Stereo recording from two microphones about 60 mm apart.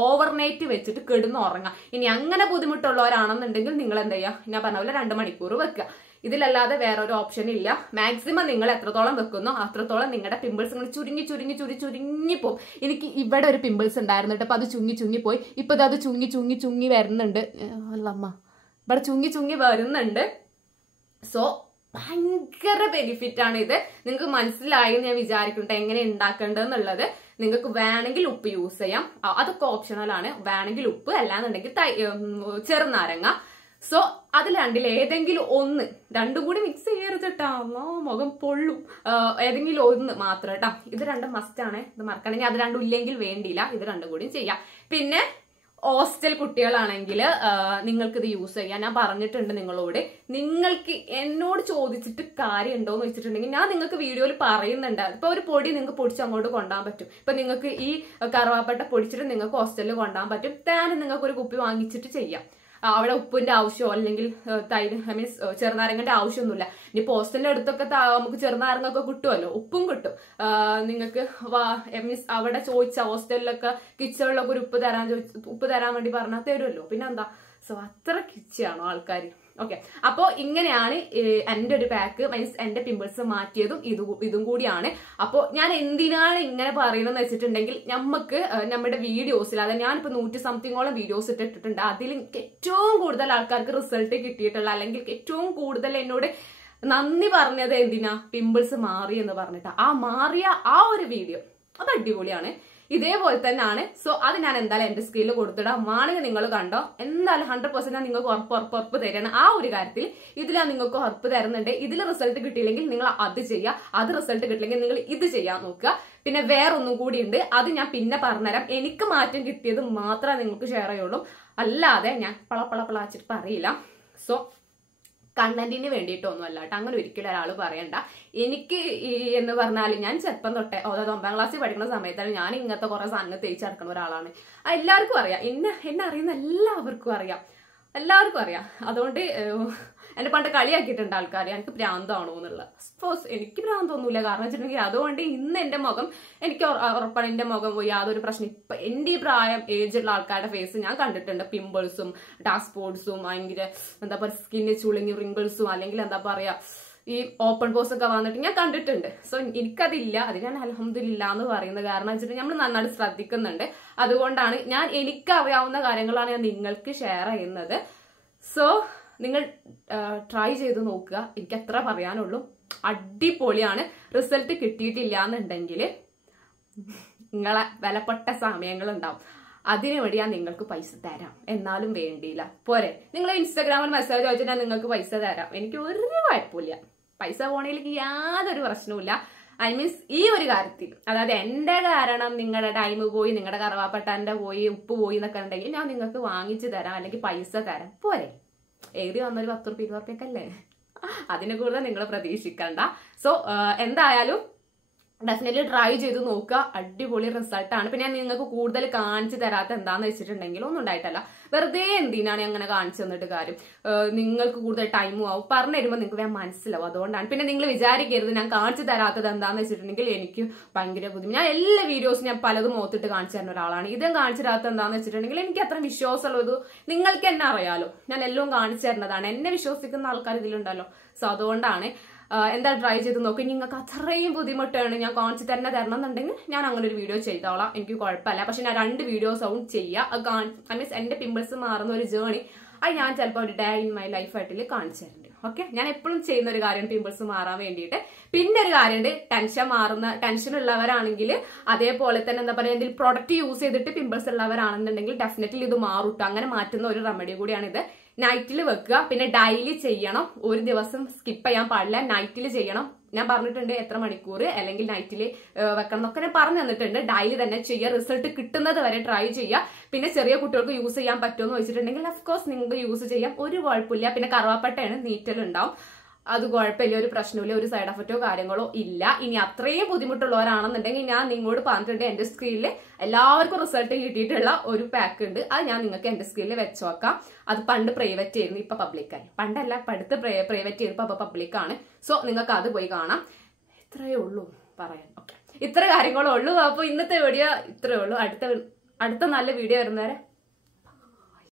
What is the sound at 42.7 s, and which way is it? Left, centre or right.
A woman's voice, right.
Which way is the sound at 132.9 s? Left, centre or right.
Right.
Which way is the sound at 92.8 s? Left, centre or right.
Right.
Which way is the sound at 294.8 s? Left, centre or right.
Right.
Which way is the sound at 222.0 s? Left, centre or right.
Right.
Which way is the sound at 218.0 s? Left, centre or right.
Right.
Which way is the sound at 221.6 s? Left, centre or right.
Right.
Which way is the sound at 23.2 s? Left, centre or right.
Right.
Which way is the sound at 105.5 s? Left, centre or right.
Right.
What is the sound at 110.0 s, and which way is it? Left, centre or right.
A woman's voice, right.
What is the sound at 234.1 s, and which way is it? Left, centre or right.
A woman's voice, right.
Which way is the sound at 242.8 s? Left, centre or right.
Right.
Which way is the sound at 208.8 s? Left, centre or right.
Right.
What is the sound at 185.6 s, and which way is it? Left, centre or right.
A woman's voice, right.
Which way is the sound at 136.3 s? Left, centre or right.
Right.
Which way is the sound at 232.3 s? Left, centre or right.
Right.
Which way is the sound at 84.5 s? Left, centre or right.
Right.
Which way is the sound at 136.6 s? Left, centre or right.
Right.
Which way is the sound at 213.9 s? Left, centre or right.
Right.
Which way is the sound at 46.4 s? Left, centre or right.
Right.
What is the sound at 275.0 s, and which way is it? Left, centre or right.
A woman's voice, right.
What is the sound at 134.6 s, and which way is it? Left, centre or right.
A woman's voice, right.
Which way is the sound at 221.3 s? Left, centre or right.
Right.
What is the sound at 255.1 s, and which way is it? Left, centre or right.
A woman's voice, right.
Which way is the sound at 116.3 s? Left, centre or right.
Right.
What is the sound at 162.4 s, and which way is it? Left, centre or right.
Speech, right.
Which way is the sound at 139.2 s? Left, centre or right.
Right.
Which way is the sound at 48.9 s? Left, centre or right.
Right.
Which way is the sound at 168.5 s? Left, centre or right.
Right.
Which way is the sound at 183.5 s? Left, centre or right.
Right.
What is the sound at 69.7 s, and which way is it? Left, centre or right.
Speech, right.